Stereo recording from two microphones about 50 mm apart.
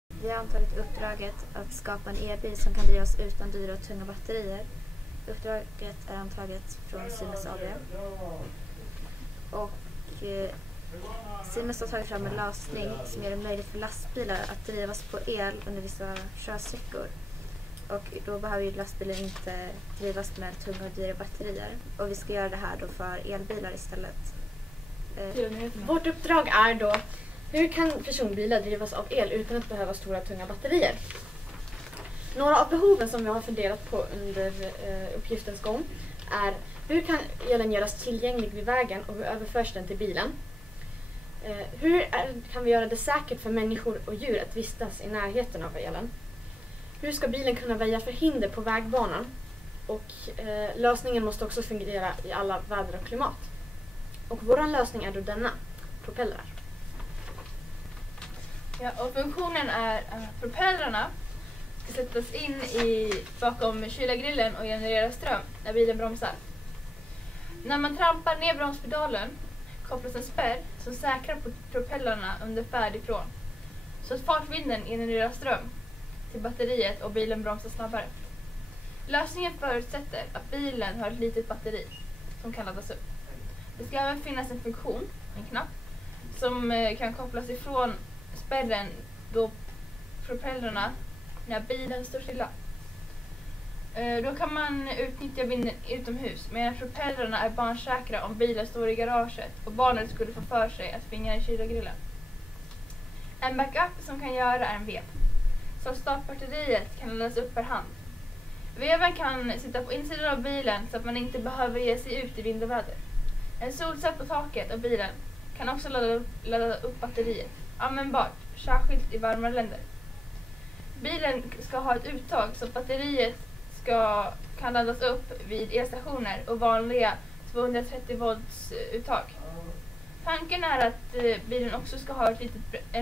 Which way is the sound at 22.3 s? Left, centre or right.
Right.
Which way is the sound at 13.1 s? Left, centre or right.
Right.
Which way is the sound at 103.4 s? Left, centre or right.
Left.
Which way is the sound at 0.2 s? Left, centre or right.
Right.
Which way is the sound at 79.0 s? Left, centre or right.
Left.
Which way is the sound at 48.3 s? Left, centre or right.
Centre.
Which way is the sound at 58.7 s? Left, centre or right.
Left.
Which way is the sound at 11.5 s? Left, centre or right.
Right.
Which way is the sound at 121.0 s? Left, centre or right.
Left.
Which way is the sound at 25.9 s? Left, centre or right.
Right.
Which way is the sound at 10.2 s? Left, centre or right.
Right.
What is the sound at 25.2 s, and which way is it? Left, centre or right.
A woman's voice, right.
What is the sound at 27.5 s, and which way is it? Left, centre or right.
A woman's voice, right.